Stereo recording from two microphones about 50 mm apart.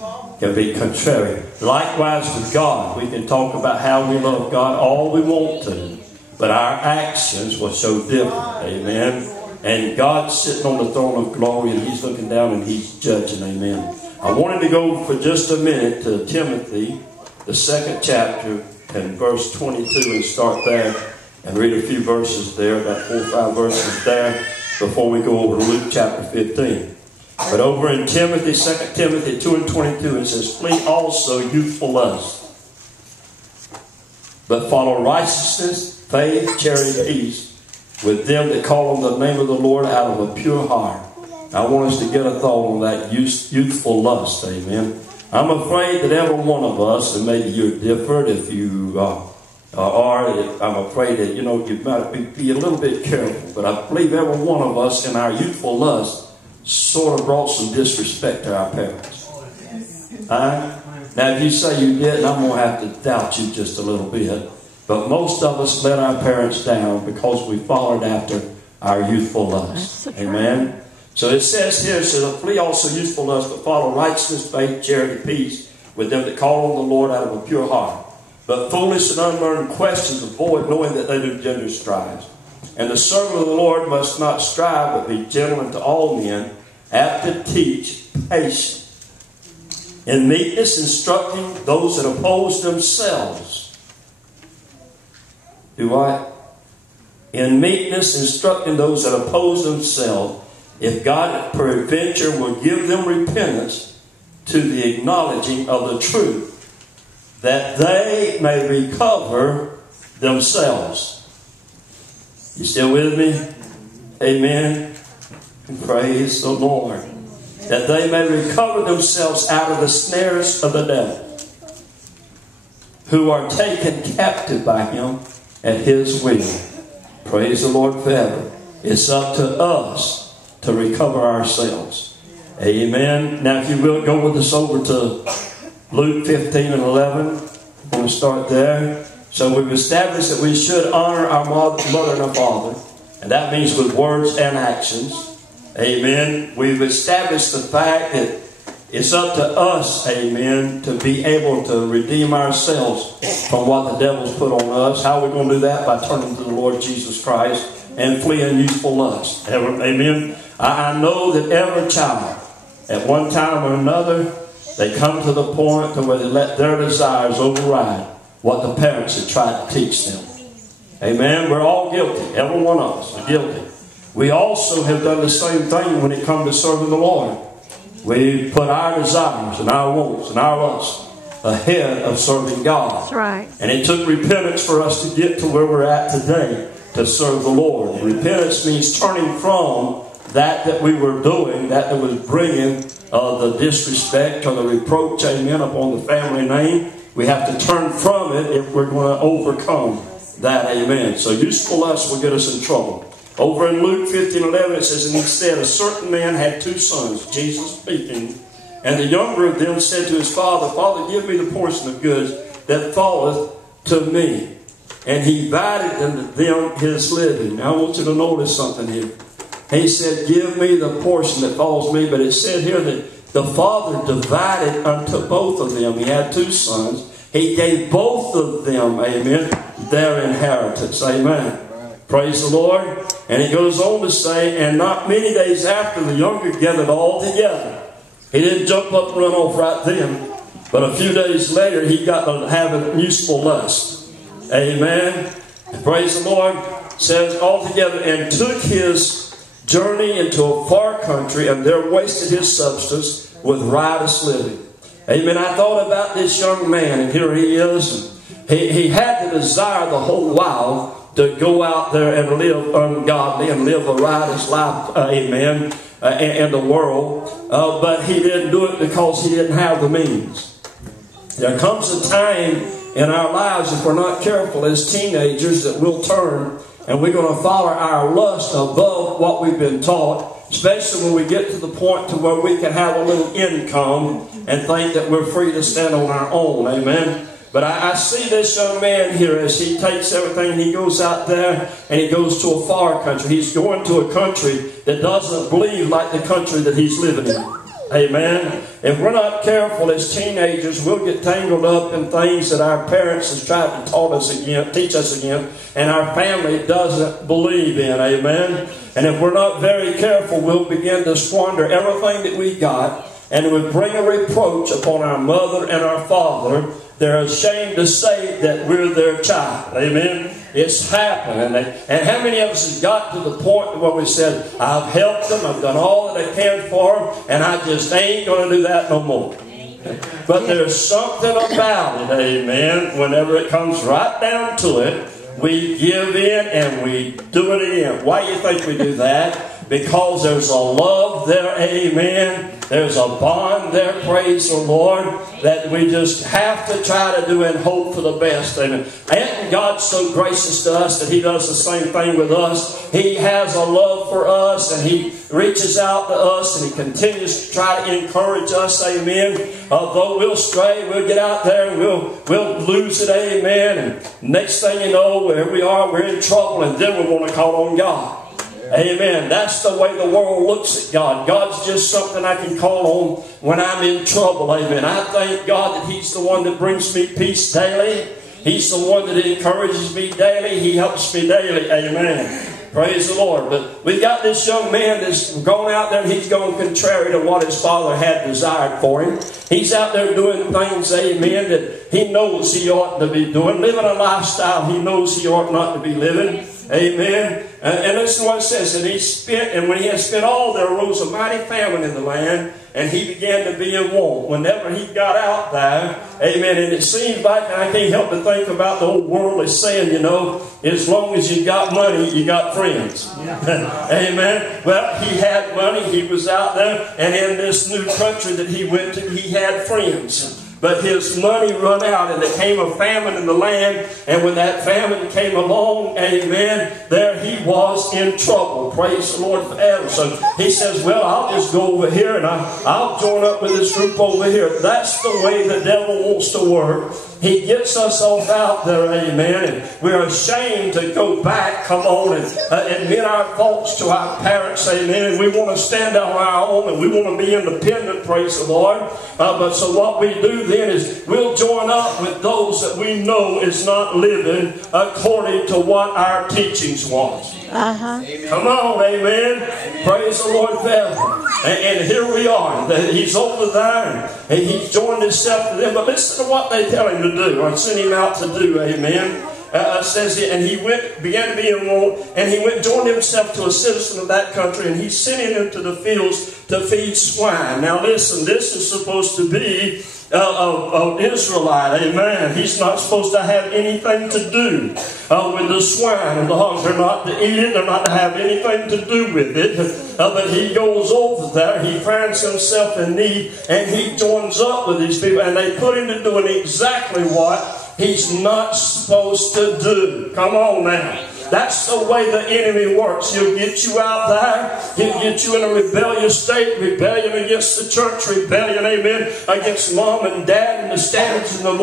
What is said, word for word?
can be contrary. Likewise with God, we can talk about how we love God all we want to, but our actions will show different. Amen. And God's sitting on the throne of glory, and He's looking down and He's judging. Amen. I wanted to go for just a minute to Timothy, the second chapter, and verse twenty-two, and start there and read a few verses there, about four or five verses there, before we go over to Luke chapter fifteen. But over in Timothy, Second Timothy two and twenty-two, it says, flee also youthful lust, but follow righteousness, faith, charity, peace, with them that call on the name of the Lord out of a pure heart. I want us to get a thought on that youth, youthful lust. Amen. I'm afraid that every one of us, and maybe you're different if you uh, are, I'm afraid that, you know, you might be, be a little bit careful. But I believe every one of us in our youthful lust sort of brought some disrespect to our parents. Right? Now, if you say you didn't, I'm going to have to doubt you just a little bit. But most of us let our parents down because we followed after our youthful lust. Amen. So it says here, it says, flee also youthful lust, but follow righteousness, faith, charity, peace, with them that call on the Lord out of a pure heart. But foolish and unlearned questions avoid, knowing that they do gender strives. And the servant of the Lord must not strive, but be gentle unto all men, apt to teach, patient, in meekness instructing those that oppose themselves. Do I? In meekness instructing those that oppose themselves, if God peradventure will give them repentance to the acknowledging of the truth, that they may recover themselves. You still with me? Amen. Praise the Lord. That they may recover themselves out of the snares of the devil, who are taken captive by him at his will. Praise the Lord forever. It's up to us to recover ourselves. Amen. Now, if you will, go with us over to Luke fifteen and eleven. I'm going to start there. So we've established that we should honor our mother and our father. And that means with words and actions. Amen. We've established the fact that it's up to us, amen, to be able to redeem ourselves from what the devil's put on us. How are we going to do that? By turning to the Lord Jesus Christ and fleeing youthful lust. Amen. I know that every child, at one time or another, they come to the point to where they let their desires override what the parents had tried to teach them. Amen. We're all guilty. Every one of us are guilty. We also have done the same thing when it comes to serving the Lord. We put our desires and our wants and our lusts ahead of serving God. That's right. And it took repentance for us to get to where we're at today to serve the Lord. And repentance means turning from that that we were doing, that that was bringing uh, the disrespect or the reproach, amen, upon the family name. We have to turn from it if we're going to overcome that, amen. So useful lust will get us in trouble. Over in Luke fifteen eleven it says, and he said, a certain man had two sons, Jesus speaking, and the younger of them said to his father, Father, give me the portion of goods that falleth to me. And he divided unto them his living. Now I want you to notice something here. He said, give me the portion that falls to me. But it said here that the father divided unto both of them. He had two sons. He gave both of them, amen, their inheritance. Amen. Right. Praise the Lord. And it goes on to say, and not many days after, the younger gathered all together. He didn't jump up and run off right then. But a few days later, he got to have a useful lust. Amen. And praise the Lord. Says all together, and took his journey into a far country, and there wasted his substance with riotous living. Amen. I thought about this young man, and here he is. He, he had the desire the whole while to go out there and live ungodly and live a riotous life, uh, amen, uh, in, in the world. Uh, but he didn't do it because he didn't have the means. There comes a time in our lives, if we're not careful as teenagers, that we'll turn and we're going to follow our lust above what we've been taught, especially when we get to the point to where we can have a little income and think that we're free to stand on our own. Amen. But I, I see this young man here as he takes everything and he goes out there and he goes to a far country. He's going to a country that doesn't believe like the country that he's living in. Amen. If we're not careful as teenagers, we'll get tangled up in things that our parents have tried to taught us again, teach us again, and our family doesn't believe in. Amen. And if we're not very careful, we'll begin to squander everything that we got, and it would bring a reproach upon our mother and our father. They're ashamed to say that we're their child. Amen. It's happened. And, and how many of us have got to the point where we said, I've helped them, I've done all that I can for them, and I just ain't going to do that no more. But there's something about it, amen, whenever it comes right down to it, we give in and we do it again. Why do you think we do that? Because there's a love there, amen. There's a bond there, praise the Lord, that we just have to try to do and hope for the best. Amen. And God's so gracious to us that He does the same thing with us. He has a love for us, and He reaches out to us, and He continues to try to encourage us, amen. Although we'll stray, we'll get out there and we'll, we'll lose it, amen. And next thing you know, where we are, we're in trouble, and then we want to call on God. Amen. That's the way the world looks at God. God's just something I can call on when I'm in trouble. Amen. I thank God that He's the one that brings me peace daily. He's the one that encourages me daily. He helps me daily. Amen. Praise the Lord. But we got this young man that's gone out there and he's gone contrary to what his father had desired for him. He's out there doing things, amen, that he knows he ought to be doing. Living a lifestyle he knows he ought not to be living. Amen. And, and listen to what it says. And he spent, and when he had spent all, there arose a mighty famine in the land, and he began to be in want. Whenever he got out there, amen, and it seems like, and I can't help but think about the old worldly saying, you know, as long as you got money, you got friends. Yeah. Amen. Well, he had money, he was out there, and in this new country that he went to, he had friends. But his money run out, and there came a famine in the land, and when that famine came along, amen, there he was in trouble. Praise the Lord forever. So he says, well, I'll just go over here, and I, I'll join up with this group over here. That's the way the devil wants to work. He gets us off out there, amen, and we're ashamed to go back, come on, and uh, admit our faults to our parents, amen, and we want to stand on our own, and we want to be independent, praise the Lord. Uh, but so what we do then is we'll join up with those that we know is not living according to what our teachings was. Uh-huh. Come on, amen. Amen. Praise the Lord forever. And, and here we are. He's over there, and he's joined himself to them. But listen to what they tell him to do, or send him out to do, amen. Uh, says it, and he went, began to be in want, and he went, joined himself to a citizen of that country, and he sent him into the fields to feed swine. Now listen, this is supposed to be uh, an Israelite, amen. He's not supposed to have anything to do uh, with the swine and the hogs. They're not to eat it, they're not to have anything to do with it. Uh, but he goes over there, he finds himself in need, and he joins up with these people, and they put him to doing exactly what he's not supposed to do. Come on now. That's the way the enemy works. He'll get you out there. He'll get you in a rebellious state. Rebellion against the church. Rebellion, amen, against mom and dad and the standards and the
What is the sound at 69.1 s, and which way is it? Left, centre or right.
Speech, left.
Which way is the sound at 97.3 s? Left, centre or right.
Left.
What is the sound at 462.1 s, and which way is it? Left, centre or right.
A man's voice, left.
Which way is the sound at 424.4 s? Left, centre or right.
Left.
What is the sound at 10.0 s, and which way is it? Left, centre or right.
A man's voice, left.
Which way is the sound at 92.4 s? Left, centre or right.
Left.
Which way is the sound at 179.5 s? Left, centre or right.
Left.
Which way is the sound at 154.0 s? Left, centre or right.
Left.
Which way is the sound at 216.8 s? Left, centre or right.
Left.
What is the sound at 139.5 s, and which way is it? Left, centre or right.
A man's voice, left.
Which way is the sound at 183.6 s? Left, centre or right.
Left.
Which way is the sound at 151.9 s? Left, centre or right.
Left.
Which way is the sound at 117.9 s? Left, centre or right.
Left.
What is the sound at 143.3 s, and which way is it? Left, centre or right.
A man's voice, left.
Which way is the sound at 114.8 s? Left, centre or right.
Right.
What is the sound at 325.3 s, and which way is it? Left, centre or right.
A man's voice, left.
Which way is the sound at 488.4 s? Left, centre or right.
Left.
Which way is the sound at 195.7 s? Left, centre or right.
Left.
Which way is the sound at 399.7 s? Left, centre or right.
Left.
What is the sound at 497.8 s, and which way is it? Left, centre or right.
A man's voice, left.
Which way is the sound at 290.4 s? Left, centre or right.
Centre.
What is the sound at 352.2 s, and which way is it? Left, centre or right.
A man's voice, left.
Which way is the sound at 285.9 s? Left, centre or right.
Centre.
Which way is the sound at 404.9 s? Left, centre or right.
Left.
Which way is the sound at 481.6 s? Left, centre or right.
Centre.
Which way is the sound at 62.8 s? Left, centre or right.
Left.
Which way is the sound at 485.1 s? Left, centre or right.
Left.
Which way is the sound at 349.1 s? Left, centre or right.
Left.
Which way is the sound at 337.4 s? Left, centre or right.
Left.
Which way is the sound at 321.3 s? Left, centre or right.
Left.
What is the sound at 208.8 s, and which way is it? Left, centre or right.
A man's voice, left.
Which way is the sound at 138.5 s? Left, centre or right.
Left.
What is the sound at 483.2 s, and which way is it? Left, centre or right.
A man's voice, left.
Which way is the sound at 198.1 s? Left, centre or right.
Left.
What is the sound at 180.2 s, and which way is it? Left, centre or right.
A man's voice, left.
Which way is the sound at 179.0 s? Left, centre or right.
Left.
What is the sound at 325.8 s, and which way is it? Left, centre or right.
A man's voice, left.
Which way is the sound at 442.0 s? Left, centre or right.
Left.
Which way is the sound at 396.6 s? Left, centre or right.
Left.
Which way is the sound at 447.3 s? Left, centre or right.
Centre.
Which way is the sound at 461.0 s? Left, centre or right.
Right.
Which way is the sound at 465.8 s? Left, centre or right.
Left.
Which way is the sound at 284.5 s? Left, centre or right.
Left.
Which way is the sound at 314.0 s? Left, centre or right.
Left.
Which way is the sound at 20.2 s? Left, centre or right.
Left.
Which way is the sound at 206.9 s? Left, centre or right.
Centre.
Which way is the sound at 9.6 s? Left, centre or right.
Left.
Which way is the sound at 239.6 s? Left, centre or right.
Left.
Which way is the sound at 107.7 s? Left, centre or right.
Left.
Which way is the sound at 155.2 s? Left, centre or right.
Left.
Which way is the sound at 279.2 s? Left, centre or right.
Left.